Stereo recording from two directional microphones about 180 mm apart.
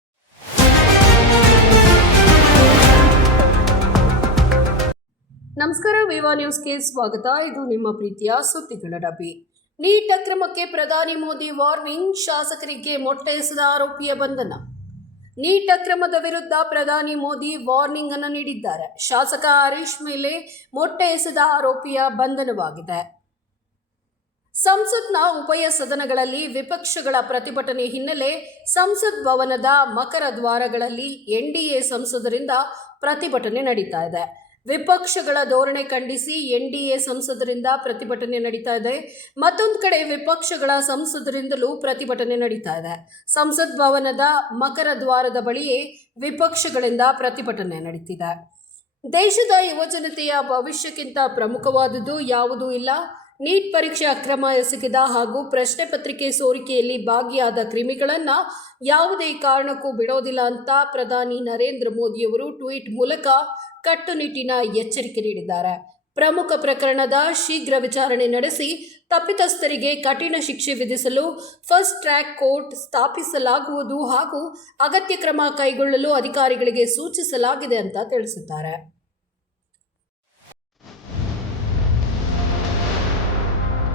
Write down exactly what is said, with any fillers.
ನಮಸ್ಕಾರ, ವಿವಾ ನ್ಯೂಸ್ಗೆ ಸ್ವಾಗತ. ಇದು ನಿಮ್ಮ ಪ್ರೀತಿಯ ಸುದ್ದಿಗಳ ಡಬ್ಬಿ. ನೀಟ್ ಅಕ್ರಮಕ್ಕೆ ಪ್ರಧಾನಿ ಮೋದಿ ವಾರ್ನಿಂಗ್, ಶಾಸಕರಿಗೆ ಮೊಟ್ಟೆಸದ ಆರೋಪಿಯ ಬಂಧನ. ನೀಟ್ ಅಕ್ರಮದ ವಿರುದ್ಧ ಪ್ರಧಾನಿ ಮೋದಿ ವಾರ್ನಿಂಗ್ ಅನ್ನು ನೀಡಿದ್ದಾರೆ. ಶಾಸಕ ಹರೀಶ್ ಮೇಲೆ ಮೊಟ್ಟೆ ಎಸೆದ ಆರೋಪಿಯ ಬಂಧನವಾಗಿದೆ. ಸಂಸತ್ನ ಉಭಯ ಸದನಗಳಲ್ಲಿ ವಿಪಕ್ಷಗಳ ಪ್ರತಿಭಟನೆ ಹಿನ್ನೆಲೆ ಸಂಸತ್ ಭವನದ ಮಕರ ದ್ವಾರಗಳಲ್ಲಿ ಎನ್ಡಿಎ ಸಂಸದರಿಂದ ಪ್ರತಿಭಟನೆ ನಡೀತಾ ಇದೆ. ವಿಪಕ್ಷಗಳ ಧೋರಣೆ ಖಂಡಿಸಿ ಎನ್ಡಿಎ ಸಂಸದರಿಂದ ಪ್ರತಿಭಟನೆ ನಡೀತಾ ಇದೆ. ಮತ್ತೊಂದು ಕಡೆ ವಿಪಕ್ಷಗಳ ಸಂಸದರಿಂದಲೂ ಪ್ರತಿಭಟನೆ ನಡೀತಾ ಇದೆ. ಸಂಸತ್ ಭವನದ ಮಕರ ದ್ವಾರದ ಬಳಿಯೇ ವಿಪಕ್ಷಗಳಿಂದ ಪ್ರತಿಭಟನೆ ನಡೀತಿದೆ. ದೇಶದ ಯುವಜನತೆಯ ಭವಿಷ್ಯಕ್ಕಿಂತ ಪ್ರಮುಖವಾದುದು ಯಾವುದೂ ಇಲ್ಲ. ನೀಟ್ ಪರೀಕ್ಷೆ ಅಕ್ರಮ ಎಸಗಿದ ಹಾಗೂ ಪ್ರಶ್ನೆ ಪತ್ರಿಕೆ ಸೋರಿಕೆಯಲ್ಲಿ ಭಾಗಿಯಾದ ಕ್ರಿಮಿಗಳನ್ನು ಯಾವುದೇ ಕಾರಣಕ್ಕೂ ಬಿಡೋದಿಲ್ಲ ಅಂತ ಪ್ರಧಾನಿ ನರೇಂದ್ರ ಮೋದಿಯವರು ಟ್ವೀಟ್ ಮೂಲಕ ಕಟ್ಟುನಿಟ್ಟಿನ ಎಚ್ಚರಿಕೆ ನೀಡಿದ್ದಾರೆ. ಪ್ರಮುಖ ಪ್ರಕರಣದ ಶೀಘ್ರ ವಿಚಾರಣೆ ನಡೆಸಿ ತಪ್ಪಿತಸ್ಥರಿಗೆ ಕಠಿಣ ಶಿಕ್ಷೆ ವಿಧಿಸಲು ಫಸ್ಟ್ ಟ್ರ್ಯಾಕ್ ಕೋರ್ಟ್ ಸ್ಥಾಪಿಸಲಾಗುವುದು ಹಾಗೂ ಅಗತ್ಯ ಕ್ರಮ ಕೈಗೊಳ್ಳಲು ಅಧಿಕಾರಿಗಳಿಗೆ ಸೂಚಿಸಲಾಗಿದೆ ಅಂತ ತಿಳಿಸಿದ್ದಾರೆ.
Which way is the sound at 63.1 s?
35° right (ahead or behind).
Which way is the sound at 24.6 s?
15° right (ahead or behind).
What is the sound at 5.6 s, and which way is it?
A woman's voice, 10° right (ahead or behind).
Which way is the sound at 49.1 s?
15° right (ahead or behind).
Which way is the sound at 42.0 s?
15° right (ahead or behind).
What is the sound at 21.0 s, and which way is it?
A woman's voice, 15° right (ahead or behind).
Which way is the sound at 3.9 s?
Centre (ahead or behind).